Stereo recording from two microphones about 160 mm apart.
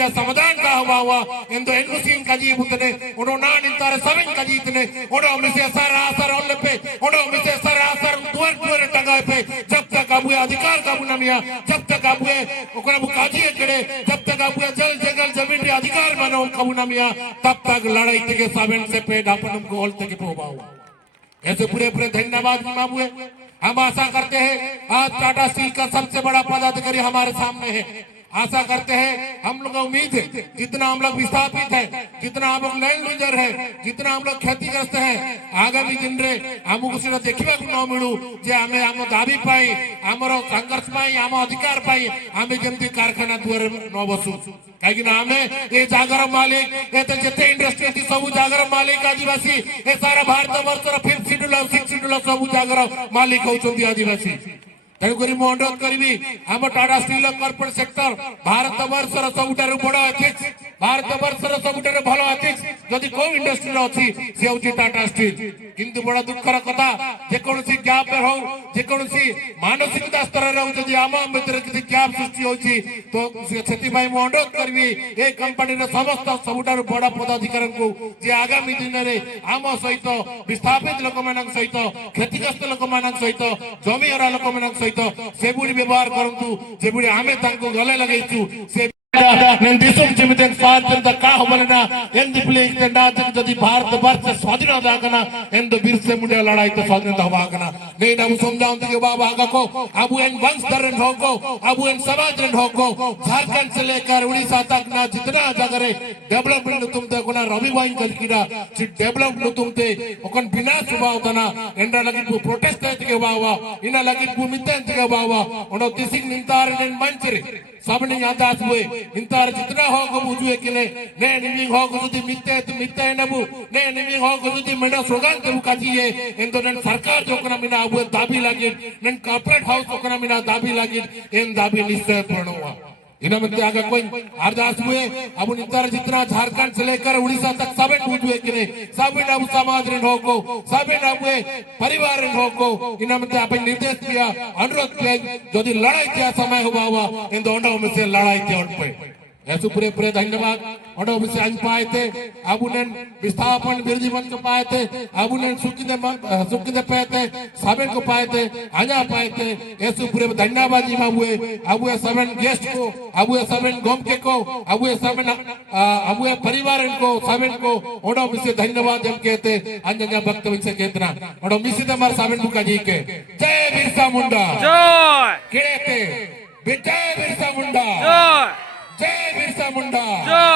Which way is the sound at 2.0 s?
50° left (ahead or behind).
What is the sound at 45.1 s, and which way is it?
A man's voice, 45° left (ahead or behind).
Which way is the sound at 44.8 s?
50° left (ahead or behind).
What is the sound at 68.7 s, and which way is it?
A man's voice, 50° left (ahead or behind).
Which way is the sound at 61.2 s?
45° left (ahead or behind).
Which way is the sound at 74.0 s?
50° left (ahead or behind).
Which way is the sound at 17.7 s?
45° left (ahead or behind).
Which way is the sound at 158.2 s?
35° left (ahead or behind).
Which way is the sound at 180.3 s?
Centre (ahead or behind).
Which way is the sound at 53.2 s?
45° left (ahead or behind).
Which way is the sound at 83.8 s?
50° left (ahead or behind).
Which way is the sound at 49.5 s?
50° left (ahead or behind).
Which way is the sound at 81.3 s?
50° left (ahead or behind).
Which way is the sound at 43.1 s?
45° left (ahead or behind).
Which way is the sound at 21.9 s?
45° left (ahead or behind).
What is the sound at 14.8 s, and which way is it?
Music, 50° left (ahead or behind).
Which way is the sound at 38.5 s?
50° left (ahead or behind).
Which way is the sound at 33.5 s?
50° left (ahead or behind).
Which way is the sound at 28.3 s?
45° left (ahead or behind).